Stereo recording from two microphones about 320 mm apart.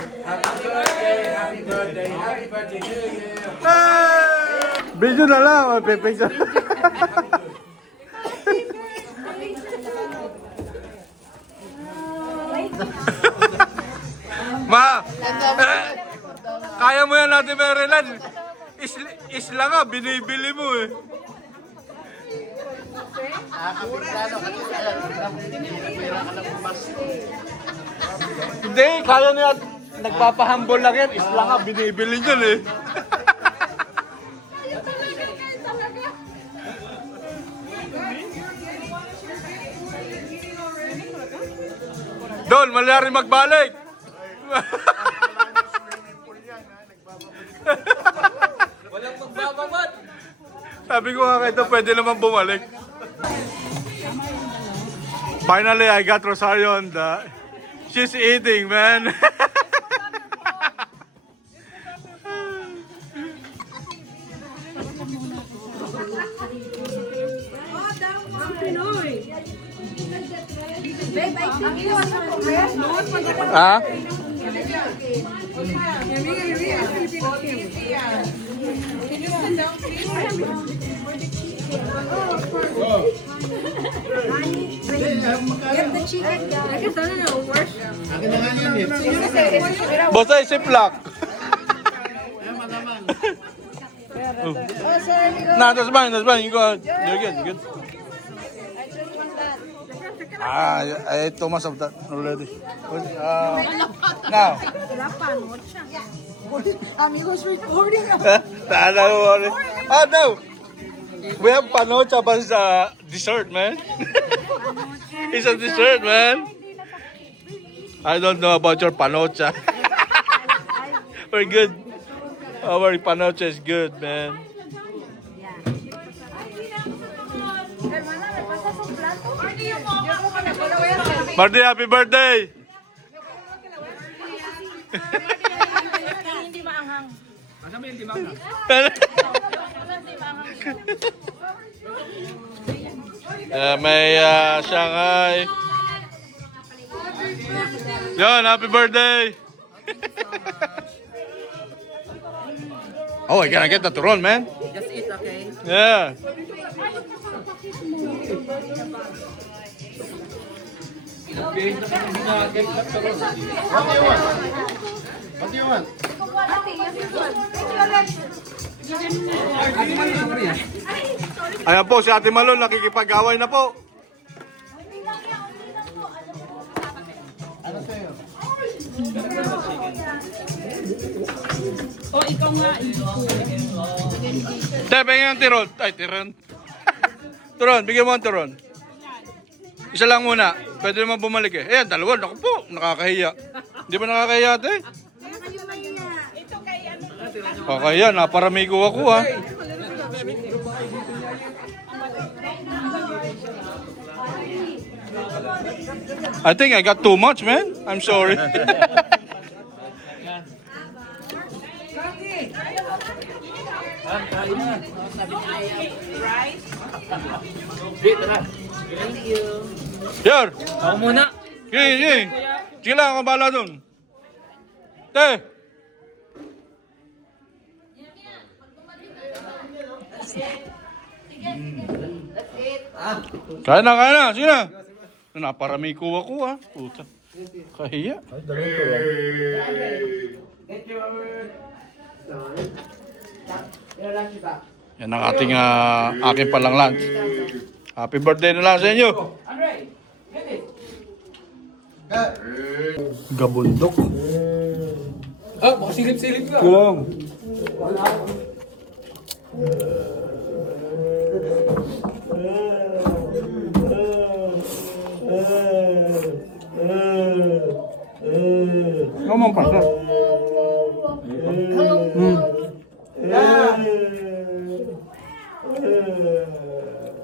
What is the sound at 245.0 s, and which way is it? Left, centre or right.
A man's voice, centre.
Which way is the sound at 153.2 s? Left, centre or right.
Centre.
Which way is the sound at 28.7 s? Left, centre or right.
Centre.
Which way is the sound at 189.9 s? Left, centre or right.
Centre.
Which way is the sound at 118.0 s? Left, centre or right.
Centre.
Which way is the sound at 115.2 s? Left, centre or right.
Centre.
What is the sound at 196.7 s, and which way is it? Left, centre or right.
Music, left.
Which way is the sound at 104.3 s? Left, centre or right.
Centre.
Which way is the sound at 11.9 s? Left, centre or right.
Centre.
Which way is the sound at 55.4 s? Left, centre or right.
Centre.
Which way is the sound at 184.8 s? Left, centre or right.
Centre.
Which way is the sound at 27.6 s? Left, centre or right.
Left.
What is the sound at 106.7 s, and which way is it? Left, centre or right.
Speech, centre.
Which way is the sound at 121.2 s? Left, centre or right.
Centre.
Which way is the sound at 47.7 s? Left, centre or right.
Centre.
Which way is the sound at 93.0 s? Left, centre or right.
Centre.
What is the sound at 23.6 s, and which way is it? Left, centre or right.
A man's voice, centre.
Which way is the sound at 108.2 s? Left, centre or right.
Centre.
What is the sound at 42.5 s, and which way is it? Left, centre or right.
A man's voice, centre.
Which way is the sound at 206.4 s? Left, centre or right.
Centre.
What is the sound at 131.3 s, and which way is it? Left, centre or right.
Speech, centre.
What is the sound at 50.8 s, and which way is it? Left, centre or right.
A man's voice, centre.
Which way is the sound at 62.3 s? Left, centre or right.
Centre.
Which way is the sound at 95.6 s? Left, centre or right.
Centre.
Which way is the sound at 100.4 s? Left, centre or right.
Centre.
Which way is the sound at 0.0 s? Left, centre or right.
Centre.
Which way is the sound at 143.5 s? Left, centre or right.
Centre.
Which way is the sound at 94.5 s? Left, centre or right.
Left.